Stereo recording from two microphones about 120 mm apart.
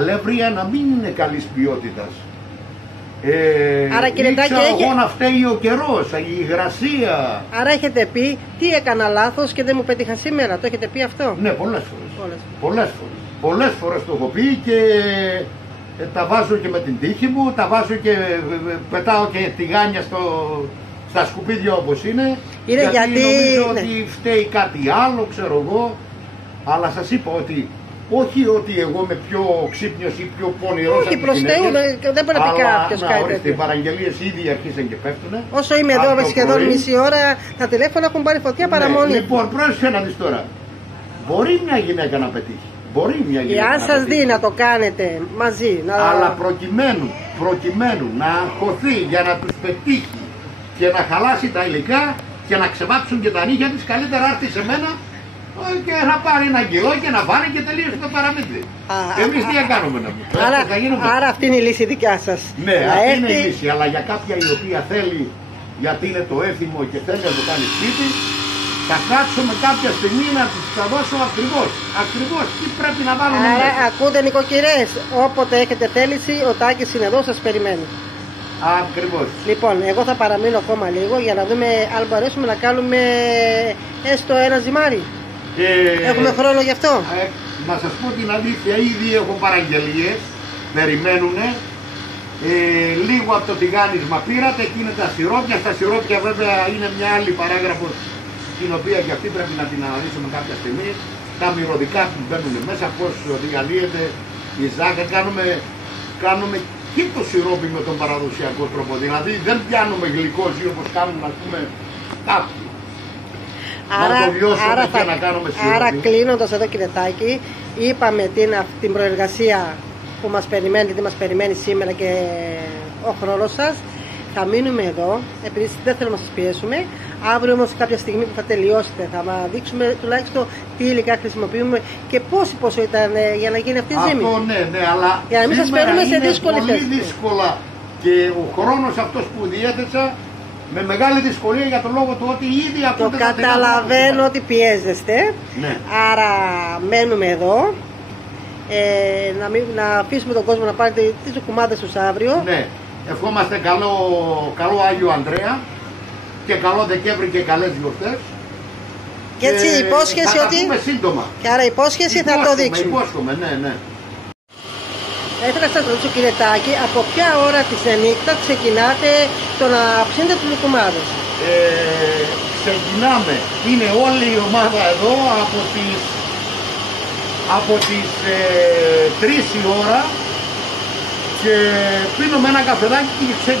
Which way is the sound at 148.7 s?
15° right (ahead or behind).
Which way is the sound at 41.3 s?
15° right (ahead or behind).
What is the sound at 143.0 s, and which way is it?
Speech, 20° right (ahead or behind).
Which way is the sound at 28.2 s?
15° right (ahead or behind).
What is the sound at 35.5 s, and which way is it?
A man's voice, 15° right (ahead or behind).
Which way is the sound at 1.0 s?
25° right (ahead or behind).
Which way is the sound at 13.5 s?
20° right (ahead or behind).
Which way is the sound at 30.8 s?
10° right (ahead or behind).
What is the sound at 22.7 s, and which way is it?
Speech, 15° right (ahead or behind).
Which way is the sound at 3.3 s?
10° right (ahead or behind).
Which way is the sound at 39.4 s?
10° right (ahead or behind).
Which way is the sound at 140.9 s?
25° right (ahead or behind).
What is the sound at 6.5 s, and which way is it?
Speech, 10° right (ahead or behind).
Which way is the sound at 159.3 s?
Centre (ahead or behind).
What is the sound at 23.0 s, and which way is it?
A man's voice, 20° right (ahead or behind).